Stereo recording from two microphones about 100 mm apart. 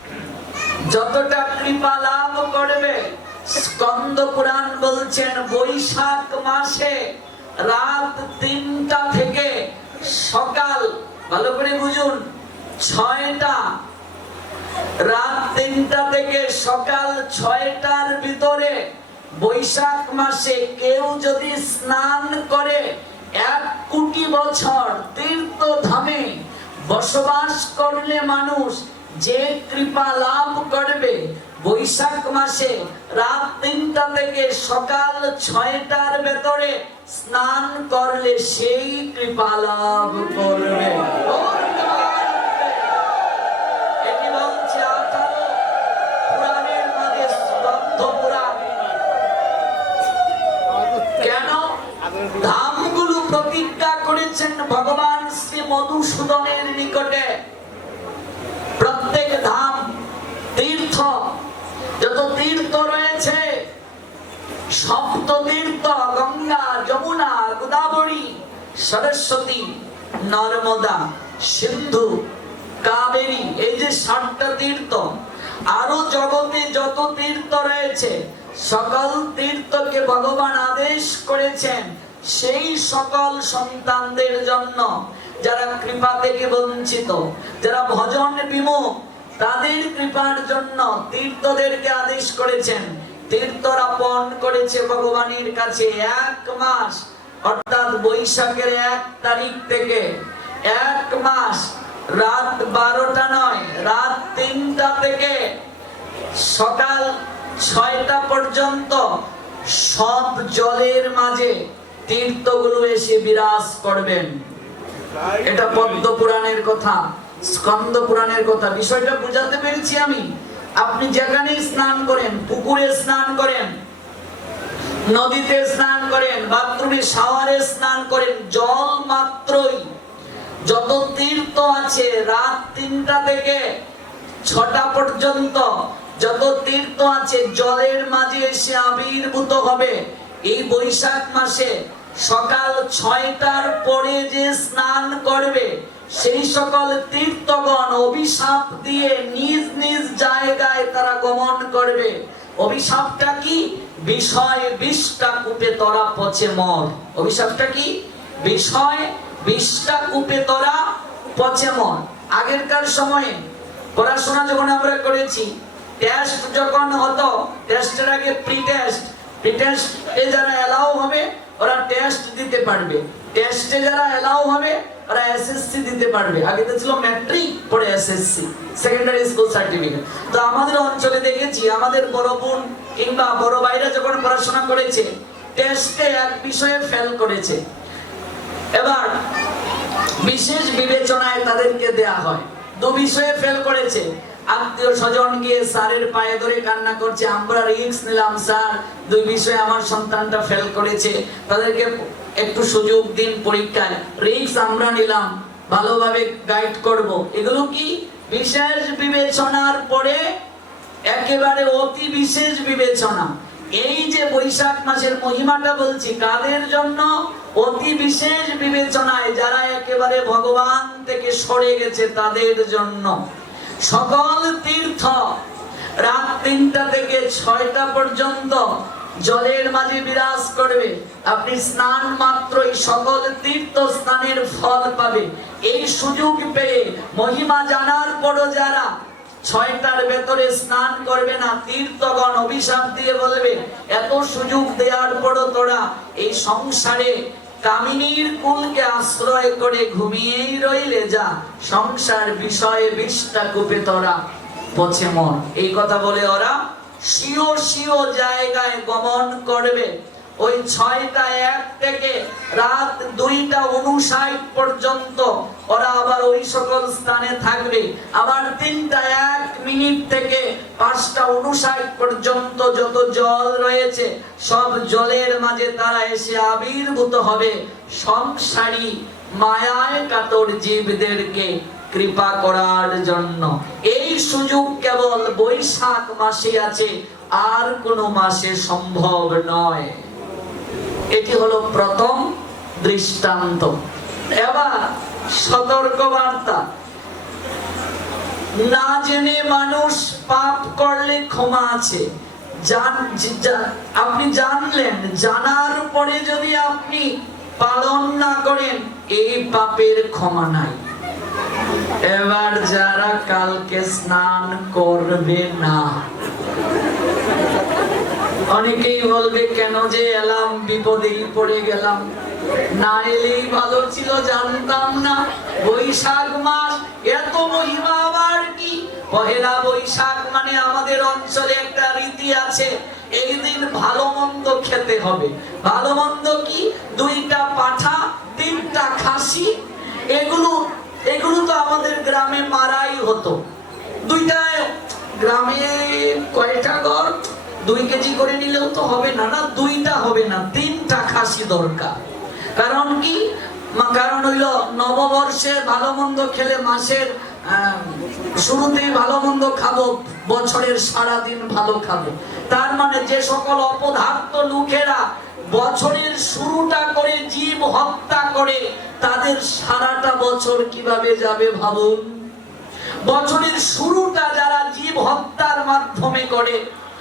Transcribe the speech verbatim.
যতটা কৃপা লাভ করবে। স্কন্দ পুরাণ বলছেন বৈশাখ মাসে রাত তিনটা থেকে সকাল, ভালো করে বুঝুন, ছয়টা, রাত তিনটা থেকে সকাল ছয়টার ভিতরে বৈশাখ মাসে কেউ যদি স্নান করে এক কোটি বছর তীর্থধামে বসবাস করলে মানুষ যে কৃপা লাভ করবে, বৈশাখ মাসে রাত তিনটা থেকে সকাল ছয়টার ভেতরে স্নান করলে সেই কৃপা লাভ করবে। এটি বলছে আঠারো পুরাণের মধ্যে স্কন্দ পুরাণ। কেন? ধামগুলো প্রতিজ্ঞা করেছেন ভগবান শ্রী মধুসূদনের নিকটে। প্রত্যেক ধাম, তীর্থ, যত তীর্থ রয়েছে, সপ্ত তীর্থ গঙ্গা, যমুনা, গোদাবরী, সরস্বতী, নর্মদা, সিন্ধু, কাবেরী, এই যে সাতটা তীর্থ, আরো জগতে যত তীর্থ রয়েছে সকল তীর্থকে ভগবান আদেশ করেছেন সেই সকল সন্তানদের জন্য যারা কৃপা থেকে বঞ্চিত, যারা ভজন বিমুখ, তাদের কৃপার জন্য তীর্থদেরকে আদেশ করেছেন। তীর্থরা পণ করেছে ভগবানের কাছে এক মাস, অর্থাৎ বৈশাখের এক তারিখ থেকে এক মাস রাত বারোটা নয়, রাত তিনটা থেকে সকাল ছয়টা পর্যন্ত সব জলের মাঝে তীর্থগুলো এসে বিরাজ করবেন। এটা পদ্ম পুরাণের কথা, স্কন্দ পুরাণের কথা। বিষয়টা বুঝাতে পেরেছি আমি? আপনি যেখানে স্নান করেন, পুকুরে স্নান করেন, নদীতে স্নান করেন, বাথরুমে শাওয়ারে স্নান করেন, জল মাত্রই যত তীর্থ আছে রাত তিনটা থেকে ছটা পর্যন্ত যত তীর্থ আছে জলের মাঝে এসে আবির্ভূত হবে। এই বৈশাখ মাসে সকাল ছয়টার পরে যে স্নান করবে সেই সকল তীর্থগণ অভিশাপ দিয়ে নিজ নিজ জায়গায় তারা গমন করবে। অভিশাপটা কি? বিষয় বিশটা কূপে তোরা পচে মর। অভিশাপটা কি? বিষয় বিশটা কূপে তোরা পচে মর। আগেরকার সময়ে পড়াশোনা যখন আমরা করেছি, টেস্ট যখন হতো, টেস্টের আগে প্রি টেস্ট, প্রি টেস্টে যারা এলাও হবে ওরা টেস্ট দিতে পারবে, টেস্টে যারা এলাও হবে ওরা এসএসসি দিতে পারবে। আগে তো ছিল ম্যাট্রিক, পরে এসএসসি, সেকেন্ডারি স্কুল সার্টিফিকেট। তো আমাদের অঞ্চলে দেখেছি আমাদের বড় বোন কিংবা বড় ভাইরা যখন পড়াশোনা করেছে টেস্টে এক বিষয়ে ফেল করেছে, এবার বিশেষ বিবেচনায় তাদেরকে দেয়া হয়। দু বিষয়ে ফেল করেছে, আত্মীয় স্বজন গিয়ে স্যারের পায়ে ধরে কান্না করছে, আমরা রিস্ক নিলাম স্যার, দুই বিষয়ে আমার সন্তানটা ফেল করেছে, তাদেরকে একটু সুযোগ দিন পরীক্ষায়, রিস্ক আমরা নিলাম, ভালোভাবে গাইড করব। এগুলো কি বিশেষ বিবেচনার পরে একেবারে অতি বিশেষ বিবেচনা। এই যে বৈশাখ মাসের মহিমাটা বলছি কাদের জন্য? অতি বিশেষ বিবেচনায় যারা একেবারে ভগবান থেকে সরে গেছে তাদের জন্য। সকল তীর্থ রাত তিনটা থেকে ছয়টা পর্যন্ত জলের মাঝে বিরাজ করবে, আপনি স্নান মাত্রই সকল তীর্থ স্নানের ফল পাবে। এই সুযোগ পেয়ে মহিমা জানার পরও যারা ছয়টার ভেতরে স্নান করবে না, তীর্থগণ অভিশাপ দিয়ে বলবে, এত সুযোগ দেওয়ার পরও তোরা এই সংসারে কামিনীর কুলকে আশ্রয় করে ঘুমিয়েই রইলে, যা সংসার বিষয়ে বিষটা কূপে তোরা পচে মর। এই কথা বলে ওরা শিও শিও জায়গায় গমন করবে। ওই ছয়টা এক থেকে রাত দুইটা উনষাট পর্যন্ত ওরা আবার ওই সকল স্থানে থাকবে। আবার তিনটা এক মিনিট থেকে পাঁচটা উনষাট পর্যন্ত যত জল রয়েছে সব জলের মাঝে তারা এসে আবির্ভূত হবে সংসারী মায়ায় কাতর জীবদেরকে কৃপা করার জন্য। এই সুযোগ কেবল বৈশাখ মাসে আছে, আর কোনো মাসে সম্ভব নয়। এটি হলো প্রথম দৃষ্টান্ত। এবার সতর্ক বার্তা, না জেনে মানুষ পাপ করলে ক্ষমা আছে। আপনি জানলেন, জানার পরে যদি আপনি পালন না করেন এই পাপের ক্ষমা নাই। এবার যারা কালকে স্নান করবে না, অনেকেই বলবে কেন যে এলাম, বিপদেই পড়ে গেলাম, না এলেই ভালো ছিল, জানতাম না। বৈশাখ মাস এত মহিমা আবার কি? পহেলা বৈশাখ মানে আমাদের অঞ্চলে একটা রীতি আছে, এই দিন ভালো মন্দ খেতে হবে। ভালো মন্দ কি? দুইটা পাঠা, তিনটা খাসি, এগুলো এগুলো তো আমাদের গ্রামে মারাই হতো। দুইটা গ্রামে কয়টা ঘর, দুই কেজি করে নিলেও তো হবে না, না দুইটা হবে না, তিনটা খাসি দরকার। কারণ কি? কারণ হইল নববর্ষে ভালো মন্দ খেলে মাসের শুরুতেই ভালো মন্দ খাবো, বছরের সারাদিন ভালো খাবো। তার মানে যে সকল অপদার্থ লোকেরা বছরের শুরুটা করে জীব হত্যা করে, তাদের সারাটা বছর কিভাবে যাবে ভাবুন। বছরের শুরুটা যারা জীব হত্যার মাধ্যমে করে,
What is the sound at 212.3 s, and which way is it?
A man's voice, 30° left (ahead or behind).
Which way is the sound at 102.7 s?
30° left (ahead or behind).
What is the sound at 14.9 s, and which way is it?
A man's voice, 30° left (ahead or behind).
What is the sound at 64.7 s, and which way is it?
Speech, 30° left (ahead or behind).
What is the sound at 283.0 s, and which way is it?
A woman's voice, 30° left (ahead or behind).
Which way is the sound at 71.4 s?
30° left (ahead or behind).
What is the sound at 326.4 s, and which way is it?
Speech, 30° left (ahead or behind).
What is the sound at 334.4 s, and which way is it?
Speech, 30° left (ahead or behind).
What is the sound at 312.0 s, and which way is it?
Speech, 30° left (ahead or behind).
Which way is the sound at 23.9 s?
30° left (ahead or behind).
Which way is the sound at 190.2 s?
30° left (ahead or behind).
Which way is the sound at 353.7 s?
30° left (ahead or behind).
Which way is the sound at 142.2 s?
30° left (ahead or behind).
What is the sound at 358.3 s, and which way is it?
Speech, 30° left (ahead or behind).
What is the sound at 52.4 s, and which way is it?
Music, 30° left (ahead or behind).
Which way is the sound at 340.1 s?
30° left (ahead or behind).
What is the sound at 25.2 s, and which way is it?
Speech, 30° left (ahead or behind).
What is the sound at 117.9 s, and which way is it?
Speech, 30° left (ahead or behind).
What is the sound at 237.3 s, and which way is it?
A man's voice, 30° left (ahead or behind).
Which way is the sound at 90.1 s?
30° left (ahead or behind).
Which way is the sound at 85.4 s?
30° left (ahead or behind).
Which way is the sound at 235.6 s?
30° left (ahead or behind).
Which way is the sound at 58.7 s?
30° left (ahead or behind).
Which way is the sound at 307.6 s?
30° left (ahead or behind).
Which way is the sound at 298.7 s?
30° left (ahead or behind).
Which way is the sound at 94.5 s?
30° left (ahead or behind).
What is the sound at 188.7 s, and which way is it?
Speech, 30° left (ahead or behind).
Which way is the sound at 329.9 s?
30° left (ahead or behind).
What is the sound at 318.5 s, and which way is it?
Speech, 30° left (ahead or behind).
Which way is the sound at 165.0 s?
30° left (ahead or behind).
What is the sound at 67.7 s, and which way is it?
Speech, 30° left (ahead or behind).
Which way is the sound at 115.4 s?
30° left (ahead or behind).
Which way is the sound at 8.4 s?
30° left (ahead or behind).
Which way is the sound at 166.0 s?
30° left (ahead or behind).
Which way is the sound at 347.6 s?
30° left (ahead or behind).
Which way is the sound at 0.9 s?
30° left (ahead or behind).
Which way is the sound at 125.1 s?
30° left (ahead or behind).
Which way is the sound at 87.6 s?
30° left (ahead or behind).